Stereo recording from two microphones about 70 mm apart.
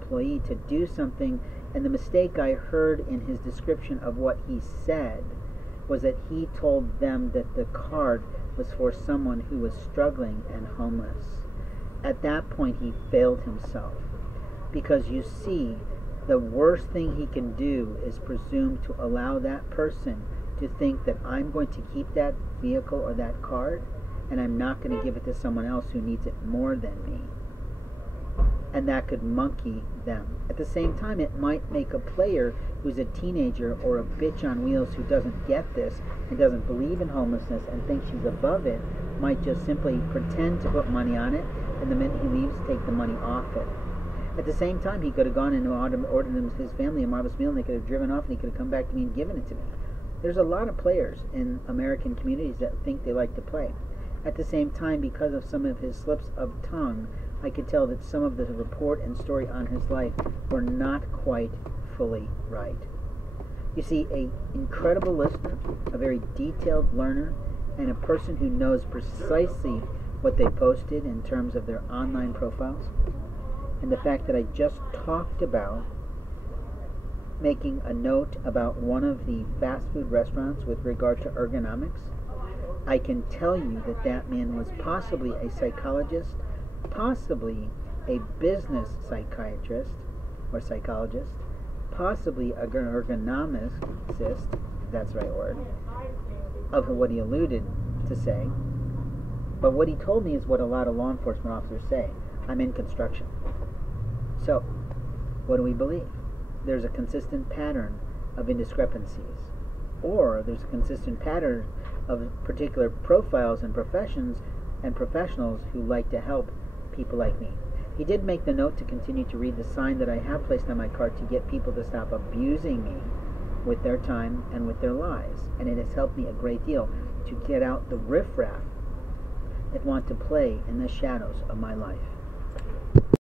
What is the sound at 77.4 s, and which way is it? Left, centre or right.
Speech, centre.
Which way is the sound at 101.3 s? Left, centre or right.
Left.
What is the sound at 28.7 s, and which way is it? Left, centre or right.
Speech, centre.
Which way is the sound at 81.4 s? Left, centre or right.
Left.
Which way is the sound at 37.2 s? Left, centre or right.
Left.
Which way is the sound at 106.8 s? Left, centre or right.
Centre.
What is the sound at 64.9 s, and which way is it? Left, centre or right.
Speech, left.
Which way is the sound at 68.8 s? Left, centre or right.
Left.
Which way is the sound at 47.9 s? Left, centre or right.
Centre.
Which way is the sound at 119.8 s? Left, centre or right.
Centre.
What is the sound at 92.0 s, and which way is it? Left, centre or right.
Speech, centre.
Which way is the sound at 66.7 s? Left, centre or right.
Centre.